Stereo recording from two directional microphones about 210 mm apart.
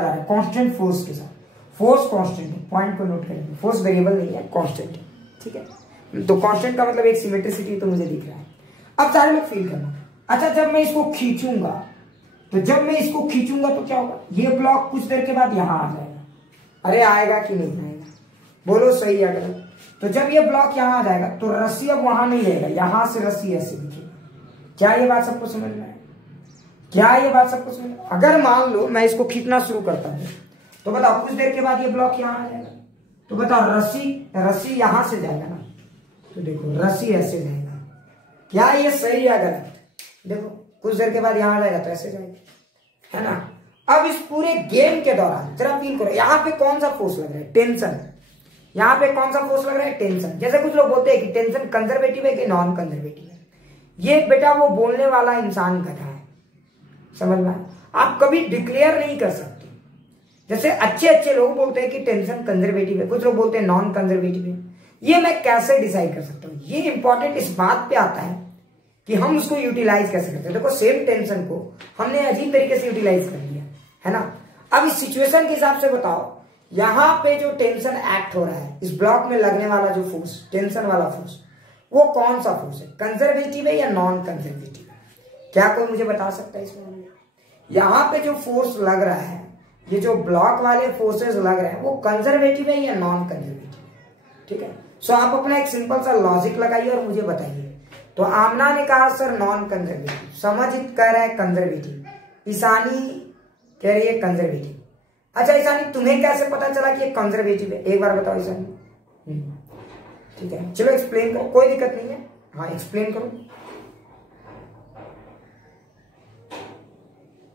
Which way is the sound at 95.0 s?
20° right (ahead or behind).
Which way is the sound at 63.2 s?
5° right (ahead or behind).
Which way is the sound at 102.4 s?
15° right (ahead or behind).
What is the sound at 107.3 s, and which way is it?
A woman's voice, 15° right (ahead or behind).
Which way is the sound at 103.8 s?
15° right (ahead or behind).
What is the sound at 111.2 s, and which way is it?
A woman's voice, 10° right (ahead or behind).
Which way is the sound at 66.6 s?
5° right (ahead or behind).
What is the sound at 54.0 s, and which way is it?
A woman's voice, 5° right (ahead or behind).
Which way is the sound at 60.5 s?
5° right (ahead or behind).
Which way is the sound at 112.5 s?
15° right (ahead or behind).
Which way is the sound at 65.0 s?
5° right (ahead or behind).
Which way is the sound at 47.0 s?
15° right (ahead or behind).